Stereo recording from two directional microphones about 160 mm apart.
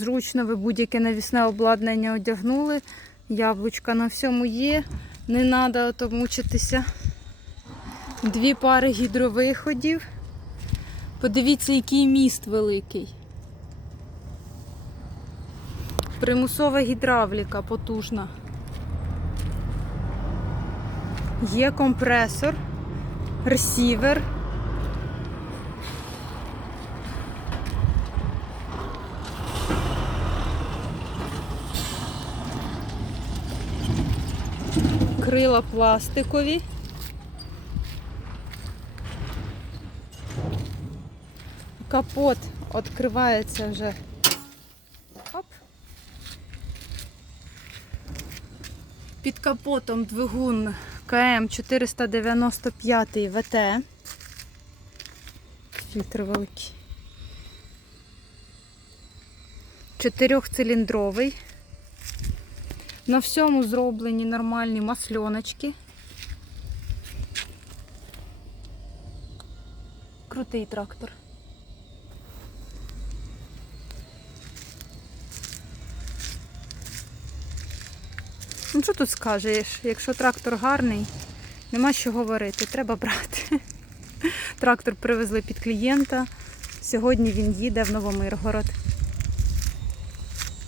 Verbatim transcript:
Зручно ви будь-яке навісне обладнання одягнули. Яблучка на всьому є. Не треба ото мучитися. Дві пари гідровиходів. Подивіться, який міст великий. Примусова гідравліка потужна. Є компресор, ресівер. Крила пластикові. Капот відкривається вже. Оп. Під капотом двигун Ка Ем чотириста дев'яносто п'ять Ве Те. Фільтр великий. Чотирьохциліндровий. На всьому зроблені нормальні масльоночки. Крутий трактор. Ну що тут скажеш, якщо трактор гарний, нема що говорити, треба брати. Трактор привезли під клієнта, сьогодні він їде в Новомиргород.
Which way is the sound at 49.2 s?
45° right (ahead or behind).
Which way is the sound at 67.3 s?
90° right.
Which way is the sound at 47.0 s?
90° right.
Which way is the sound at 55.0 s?
90° right.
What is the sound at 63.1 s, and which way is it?
Speech, 45° left (ahead or behind).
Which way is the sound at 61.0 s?
10° left (ahead or behind).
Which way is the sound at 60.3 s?
20° left (ahead or behind).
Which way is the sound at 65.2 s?
25° left (ahead or behind).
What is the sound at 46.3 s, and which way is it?
Crushing, 90° right.